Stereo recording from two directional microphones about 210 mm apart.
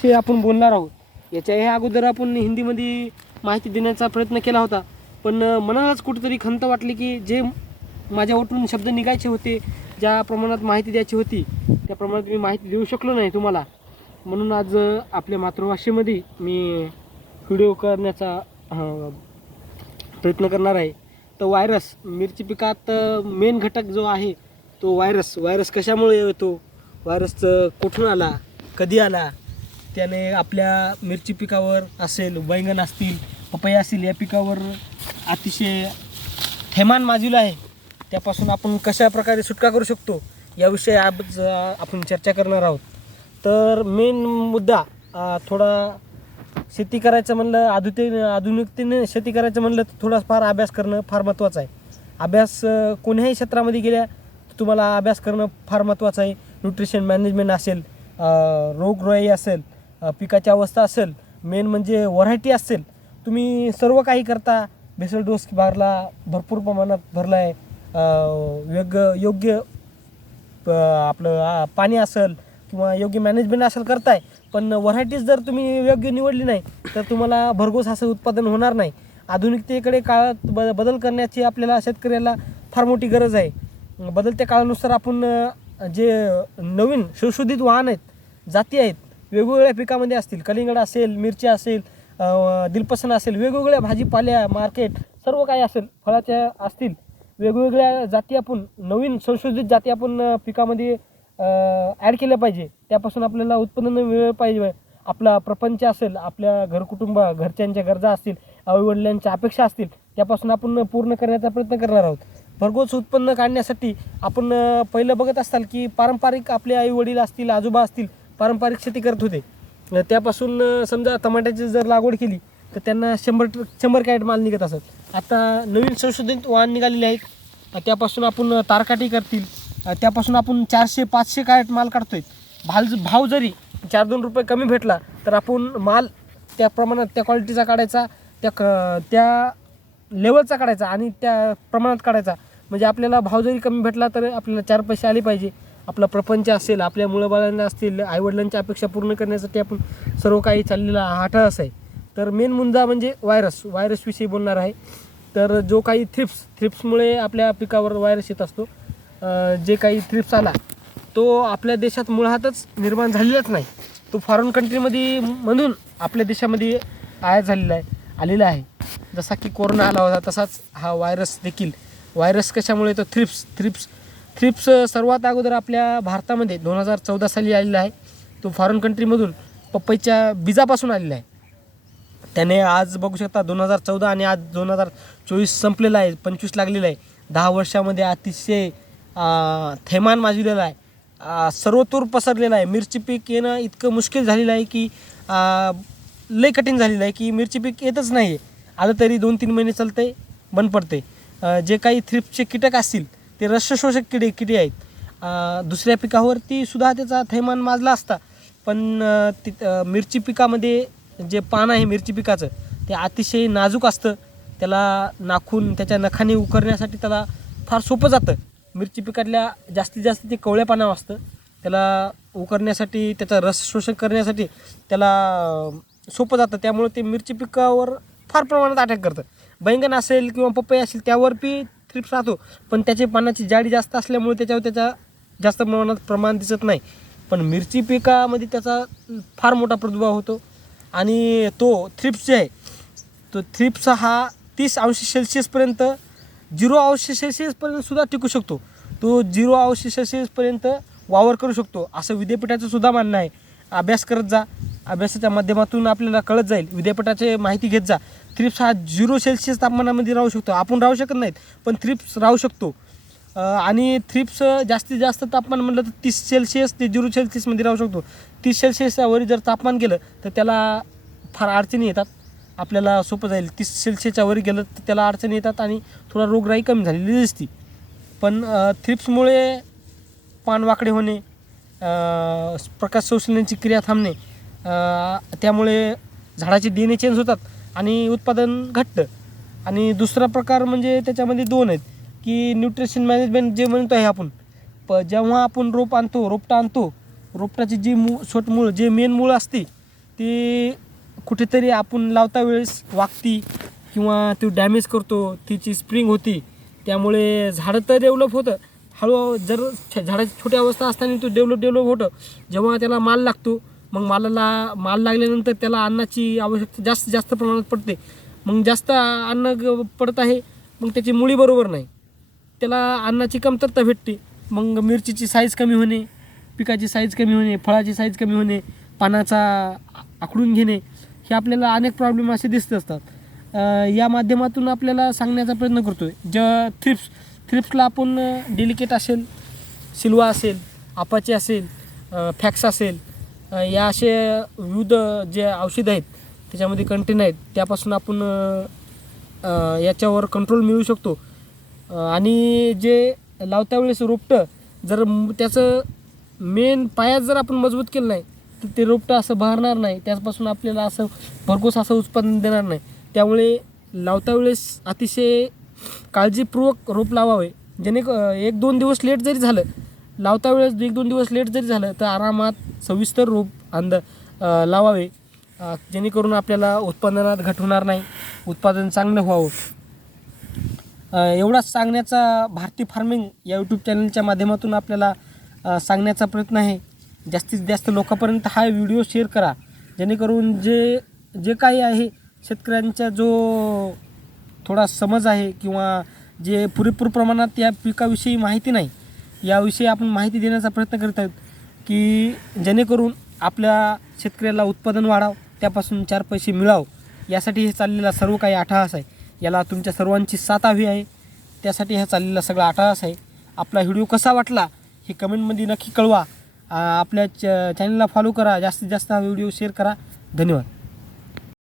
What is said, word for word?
ते आपण बोलणार आहोत. याच्या ह्या अगोदर आपण हिंदीमध्ये माहिती देण्याचा प्रयत्न केला होता, पण मनालाच कुठेतरी खंत वाटली की जे माझ्या ओटून शब्द निघायचे होते, ज्या प्रमाणात माहिती द्यायची होती त्या प्रमाणात मी माहिती देऊ शकलो नाही तुम्हाला. म्हणून आज आपल्या मातृभाषेमध्ये मी व्हिडिओ करण्याचा प्रयत्न करणार आहे. तर व्हायरस मिरची पिकात मेन घटक जो आहे तो व्हायरस. व्हायरस कशामुळे येतो, व्हायरसचं कुठून आला, कधी आला, त्याने आपल्या मिरची पिकावर असेल, बैंगन असतील, पपई असतील, या पिकावर अतिशय थैमान माजवलं आहे. त्यापासून आपण कशा प्रकारे सुटका करू शकतो याविषयी आज आपण चर्चा करणार आहोत. तर मेन मुद्दा थोडा शेती करायचं म्हणलं, आधुनिक आधुनिकतेने शेती करायचं म्हणलं तर थोडाफार अभ्यास करणं फार महत्त्वाचं आहे. अभ्यास कोणत्याही क्षेत्रामध्ये गेल्या तर तुम्हाला अभ्यास करणं फार महत्त्वाचं आहे. न्यूट्रिशन मॅनेजमेंट असेल, रोगराई असेल, पिकाची अवस्था असेल, मेन म्हणजे व्हरायटी असेल, तुम्ही सर्व काही करता. बेसल डोस भरला, भरपूर प्रमाणात भरला आहे, योग्य योग्य आपलं पाणी असेल किंवा योग्य मॅनेजमेंट असेल करताय, पण व्हरायटीज जर तुम्ही योग्य निवडली नाही तर तुम्हाला भरघोस असं उत्पादन होणार नाही. आधुनिकतेकडे काळात ब बदल करण्याची आपल्याला शेतकऱ्याला फार मोठी गरज आहे. बदलत्या काळानुसार आपण जे नवीन सुशोधित वाहन आहेत, जाती आहेत, वेगवेगळ्या पिकामध्ये असतील, कलिंगड असेल, मिरची असेल, दिलपसंद असेल, वेगवेगळ्या भाजीपाल्या, मार्केट सर्व काही असेल, फळाच्या असतील, वेगवेगळ्या जाती आपण नवीन संशोधित जाती आपण पिकामध्ये ॲड केल्या पाहिजे. त्यापासून आपल्याला उत्पन्न मिळलं पाहिजे. आपला प्रपंच असेल, आपल्या घरकुटुंब घरच्यांच्या गरजा असतील, आईवडिलांच्या अपेक्षा असतील, त्यापासून आपण पूर्ण करण्याचा प्रयत्न करणार आहोत. भरघोस उत्पन्न काढण्यासाठी आपण पहिलं बघत असाल की पारंपरिक आपले आईवडील असतील, आजोबा असतील, पारंपरिक शेती करत होते. त्यापासून समजा टमाट्याची जर लागवड केली तर त्यांना शंभर शंभर कॅरेट माल निघत असत. आता नवीन संशोधित वाहन निघालेले आहेत, त्यापासून आपण तारकाटी करतील, त्यापासून आपण चारशे पाचशे कॅरेट माल काढतो आहे. भाल भाव जरी चार दोन रुपये कमी भेटला तर आपण माल त्या प्रमाणात त्या क्वालिटीचा काढायचा, त्या क त्या लेवलचा काढायचा आणि त्या प्रमाणात काढायचा. म्हणजे आपल्याला भाव जरी कमी भेटला तर आपल्याला चार पैसे आले पाहिजे. आपला प्रपंच असेल, आपल्या मुलाबाळांना असतील, आईवडिलांच्या अपेक्षा पूर्ण करण्यासाठी आपण सर्व काही चाललेला हाटाळस आहे. तर मेन मुद्दा म्हणजे व्हायरस व्हायरसविषयी बोलणार आहे. तर जो काही थ्रिप्स थ्रिप्समुळे आपल्या पिकावर व्हायरस येत असतो, जे काही थ्रिप्स आला तो आपल्या देशात मुळातच निर्माण झालेलाच नाही, तो फॉरेन कंट्रीमध्ये म्हणून आपल्या देशामध्ये आयात झालेला आहे आलेला आहे. जसा की कोरोना आला होता तसाच हा व्हायरस देखील. व्हायरस कशामुळे तो थ्रिप्स थ्रिप्स थ्रिप्स सर्वात अगोदर आपल्या भारतामध्ये दोन हजार चौदा साली आलेला आहे. तो फॉरेन कंट्रीमधून पपईच्या बीजापासून आलेला आहे. त्याने आज बघू शकता दोन हजार चौदा आणि आज दोन हजार चोवीस संपलेला आहे, पंचवीस लागलेला आहे. दहा वर्षामध्ये अतिशय थैमान माजवलेला आहे, सर्वतूर पसरलेला आहे. मिरची पीक येणं इतकं मुश्किल झालेलं आहे की लय कठीण झालेलं आहे की मिरची पीक येतच नाही आहे. आलं तरी दोन तीन महिने चालते, बंद पडते. जे काही थ्रिप्सचे कीटक असतील ते रसशोषक किडे किडे आहेत. दुसऱ्या पिकावरती सुद्धा त्याचा थैमान माजला असता, पण ति मिरची पिकामध्ये जे पान आहे मिरची पिकाचं ते अतिशय नाजूक असतं. त्याला नाखून त्याच्या नखाने उकरण्यासाठी त्याला फार सोपं जातं. मिरची पिकातल्या जास्तीत जास्त ते कवळ्या पानावर असतं. त्याला उकरण्यासाठी त्याचा रस शोषण करण्यासाठी त्याला सोपं जातं. त्यामुळे ते मिरची पिकावर फार प्रमाणात अटॅक करतं. बैंगन असेल किंवा पपई असेल त्यावर बी थ्रिप्स राहतो, पण त्याची पानाची जाडी जास्त असल्यामुळे त्याच्यावर त्याचा जास्त प्रमाणात प्रमाण दिसत नाही. पण मिरची पिकामध्ये त्याचा फार मोठा प्रादुर्भाव होतो. आणि तो थ्रिप्स जे आहे तो थ्रिप्स हा तीस अंश सेल्सिअसपर्यंत झिरो अंश सेल्सिअसपर्यंतसुद्धा टिकू शकतो. तो झिरो अंश सेल्सिअसपर्यंत वावर करू शकतो असं विद्यापीठाचं सुद्धा म्हणणं आहे. अभ्यास करत जा, अभ्यासाच्या माध्यमातून आपल्याला कळत जाईल. विद्यापीठाचे माहिती घेत जा. थ्रिप्स हा झिरो सेल्सिअस तापमानामध्ये राहू शकतो. आपण राहू शकत नाहीत, पण थ्रिप्स राहू शकतो. आणि थ्रिप्स जास्तीत जास्त तापमान म्हटलं तर तीस सेल्सिअस ते झिरो सेल्सिअसमध्ये राहू शकतो. तीस सेल्सिअसच्या वरी जर तापमान गेलं तर त्याला फार अडचणी येतात. आपल्याला सोपं जाईल. तीस सेल्सिअसच्या वरी गेलं तर त्याला अडचणी येतात आणि थोडा रोगराई कमी झालेली दिसते. पण थ्रिप्समुळे पान वाकडे होणे, प्रकाश शोषण्याची क्रिया थांबणे, त्यामुळे झाडाचे डी एन ए चेंज होतात आणि उत्पादन घटतं. आणि दुसरा प्रकार म्हणजे त्याच्यामध्ये दोन आहेत की न्यूट्रिशन मॅनेजमेंट जे म्हणतो आहे आपण. प जेव्हा आपण रोप आणतो रोपटा आणतो रोपटाची जी मूळ छोट मूळ जे मेन मूळ असते ती कुठेतरी आपण लावता वेळेस वागती किंवा ती डॅमेज करतो, तिची स्प्रिंग होती. त्यामुळे झाडं तर डेव्हलप होतं हळूहळू. जर झाडाची छोटी अवस्था असताना तो डेव्हलप डेव्हलप होतं. जेव्हा त्याला माल लागतो मग मालाला माल लागल्यानंतर त्याला अन्नाची आवश्यकता जास्त जास्त प्रमाणात पडते. मग जास्त अन्न पडत आहे मग त्याची मुळी बरोबर नाही, त्याला अन्नाची कमतरता भेटते. मग मिरचीची साईज कमी होणे, पिकाची साईज कमी होणे, फळाची साईज कमी होणे, पानाचा आखडून घेणे, हे आपल्याला अनेक प्रॉब्लेम असे दिसत असतात. या माध्यमातून आपल्याला सांगण्याचा प्रयत्न करतो आहे. ज थ्रिप्स थ्रिप्सला आपण डेलिकेट असेल, सिल्वा असेल, आपाचे असेल, फॅक्स असेल, या असे विविध जे औषधं आहेत त्याच्यामध्ये कंटेन आहेत त्यापासून आपण याच्यावर कंट्रोल मिळवू शकतो. आणि जे लावता वेळेस रोपटं जर त्याचं मेन पायात जर आपण मजबूत केलं नाही तर ते रोपटं असं बहरणार नाही, त्यापासून आपल्याला असं भरघोस असं उत्पादन देणार नाही. त्यामुळे लावता वेळेस अतिशय काळजीपूर्वक रोप लावावे. जेणे एक दोन दिवस लेट जरी झालं लावता वेळेस एक दोन दिवस लेट जरी झालं तर आरामात सविस्तर रोप अंद लावावे, जेणेकरून आपल्याला उत्पादनात घट होणार नाही, उत्पादन चांगलं व्हावं. एवढाच सांगण्याचा भारती फार्मिंग या यूट्यूब चॅनलच्या माध्यमातून आपल्याला सांगण्याचा प्रयत्न आहे. जास्तीत जास्त लोकांपर्यंत हा व्हिडिओ शेअर करा, जेणेकरून जे जे काही आहे शेतकऱ्यांचा जो थोडा समज आहे किंवा जे पुरेपूर प्रमाणात या पिकाविषयी माहिती नाही याविषयी आपण माहिती देण्याचा प्रयत्न करत आहोत की जेणेकरून आपल्या शेतकऱ्याला उत्पादन वाढावं, त्यापासून चार पैसे मिळावं, यासाठी हे चाललेला सर्व काही अट्टहास आहे. याला तुमच्या सर्वांची साथ हवी आहे, त्यासाठी हा चाललेला सगळा अट्टहास आहे. आपला व्हिडिओ कसा वाटला हे कमेंटमध्ये नक्की कळवा. आपल्या च चॅनलला फॉलो करा, जास्तीत जास्त हा व्हिडिओ शेअर करा. धन्यवाद.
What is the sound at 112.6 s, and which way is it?
Speech, 5° left (ahead or behind).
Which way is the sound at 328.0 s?
5° right (ahead or behind).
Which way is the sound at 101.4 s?
40° left (ahead or behind).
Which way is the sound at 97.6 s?
40° left (ahead or behind).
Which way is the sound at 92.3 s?
10° left (ahead or behind).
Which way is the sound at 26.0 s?
35° left (ahead or behind).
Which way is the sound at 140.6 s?
10° left (ahead or behind).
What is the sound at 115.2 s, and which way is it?
Speech, 40° left (ahead or behind).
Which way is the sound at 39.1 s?
50° left (ahead or behind).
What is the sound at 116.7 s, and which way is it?
Speech, 10° left (ahead or behind).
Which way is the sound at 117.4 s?
5° left (ahead or behind).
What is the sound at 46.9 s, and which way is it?
Speech, 10° left (ahead or behind).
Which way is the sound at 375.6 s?
5° left (ahead or behind).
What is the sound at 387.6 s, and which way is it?
Speech, centre (ahead or behind).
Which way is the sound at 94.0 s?
10° left (ahead or behind).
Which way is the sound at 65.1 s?
15° left (ahead or behind).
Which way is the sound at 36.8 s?
30° left (ahead or behind).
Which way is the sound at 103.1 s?
40° left (ahead or behind).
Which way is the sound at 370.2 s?
5° left (ahead or behind).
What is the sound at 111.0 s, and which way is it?
Speech, 40° left (ahead or behind).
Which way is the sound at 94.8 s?
35° left (ahead or behind).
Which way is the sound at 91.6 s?
5° left (ahead or behind).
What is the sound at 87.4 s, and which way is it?
Speech, 10° left (ahead or behind).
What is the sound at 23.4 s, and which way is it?
Speech, 15° left (ahead or behind).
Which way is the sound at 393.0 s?
5° right (ahead or behind).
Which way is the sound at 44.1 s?
Centre (ahead or behind).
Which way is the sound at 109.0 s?
40° left (ahead or behind).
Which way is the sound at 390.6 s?
15° left (ahead or behind).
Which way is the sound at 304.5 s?
10° left (ahead or behind).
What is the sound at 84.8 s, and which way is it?
Speech, 40° left (ahead or behind).